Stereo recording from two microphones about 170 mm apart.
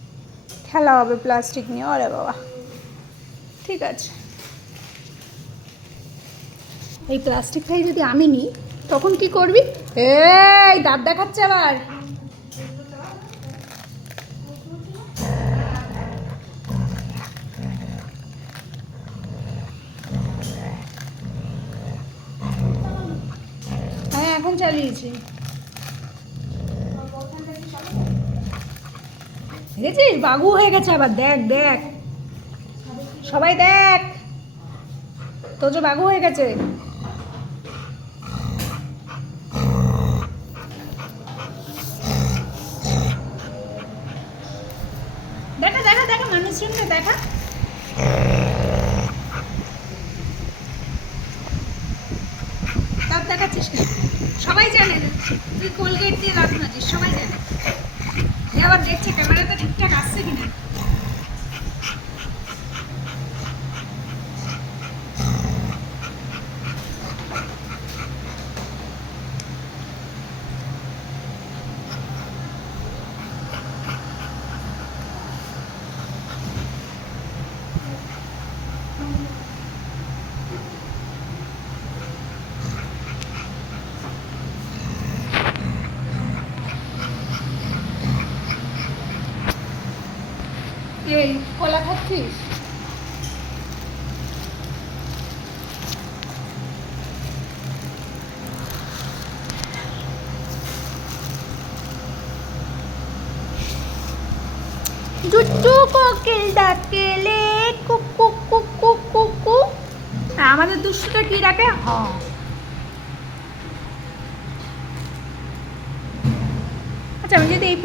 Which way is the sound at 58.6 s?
30° right (ahead or behind).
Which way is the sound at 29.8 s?
35° right (ahead or behind).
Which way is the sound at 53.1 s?
25° right (ahead or behind).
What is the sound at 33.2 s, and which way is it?
A woman's voice, 30° right (ahead or behind).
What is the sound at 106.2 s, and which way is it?
Speech, 15° left (ahead or behind).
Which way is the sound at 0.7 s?
20° right (ahead or behind).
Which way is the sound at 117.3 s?
25° right (ahead or behind).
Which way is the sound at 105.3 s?
25° right (ahead or behind).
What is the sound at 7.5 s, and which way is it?
Speech, 20° right (ahead or behind).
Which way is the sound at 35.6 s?
25° right (ahead or behind).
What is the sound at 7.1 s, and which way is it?
A woman's voice, 35° right (ahead or behind).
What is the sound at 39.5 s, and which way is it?
Dog, 10° right (ahead or behind).